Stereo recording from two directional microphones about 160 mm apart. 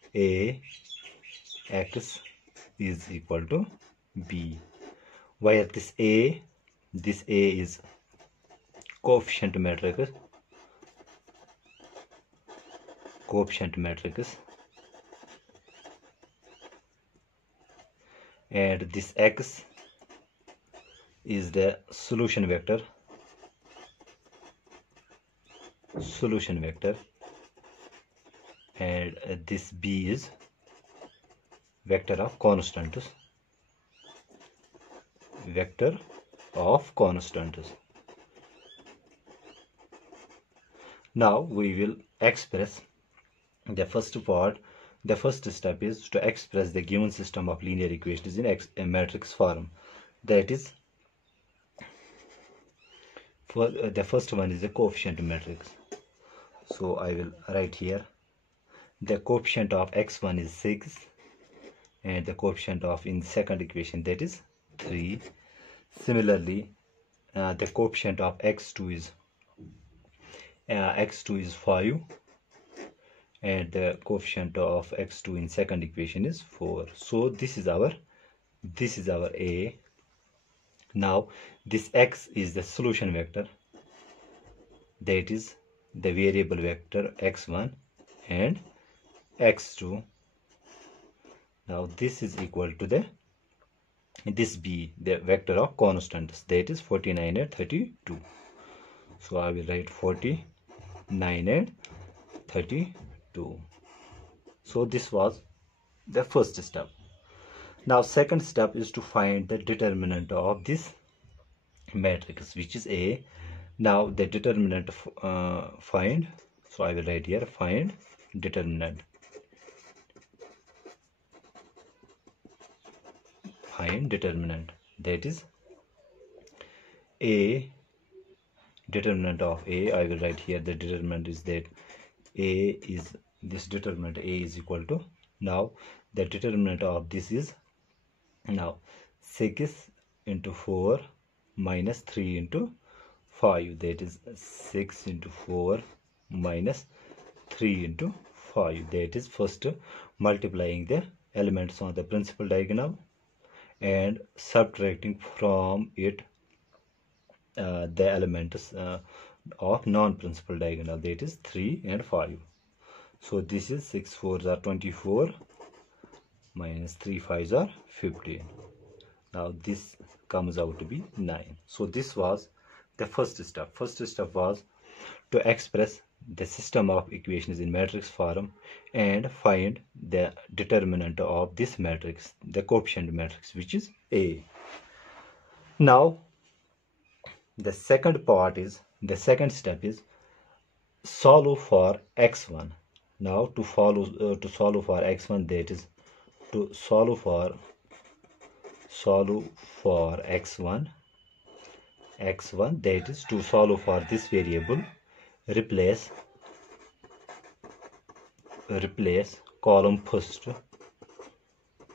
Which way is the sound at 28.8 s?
40° left (ahead or behind).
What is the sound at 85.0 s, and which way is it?
Speech, 40° left (ahead or behind).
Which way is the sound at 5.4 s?
45° left (ahead or behind).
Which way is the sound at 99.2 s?
40° left (ahead or behind).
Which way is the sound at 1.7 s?
45° left (ahead or behind).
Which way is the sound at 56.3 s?
25° left (ahead or behind).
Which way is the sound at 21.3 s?
35° left (ahead or behind).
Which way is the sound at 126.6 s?
40° left (ahead or behind).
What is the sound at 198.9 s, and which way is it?
Speech, 45° left (ahead or behind).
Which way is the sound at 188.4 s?
20° left (ahead or behind).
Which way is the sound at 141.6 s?
40° left (ahead or behind).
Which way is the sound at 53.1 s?
45° left (ahead or behind).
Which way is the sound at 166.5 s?
35° left (ahead or behind).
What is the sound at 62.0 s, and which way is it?
Speech, 45° left (ahead or behind).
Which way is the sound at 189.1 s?
35° left (ahead or behind).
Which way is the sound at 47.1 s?
40° left (ahead or behind).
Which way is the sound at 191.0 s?
45° left (ahead or behind).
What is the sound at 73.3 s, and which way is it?
Speech, 45° left (ahead or behind).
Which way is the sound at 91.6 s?
40° left (ahead or behind).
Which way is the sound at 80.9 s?
45° left (ahead or behind).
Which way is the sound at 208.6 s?
40° left (ahead or behind).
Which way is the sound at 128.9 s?
40° left (ahead or behind).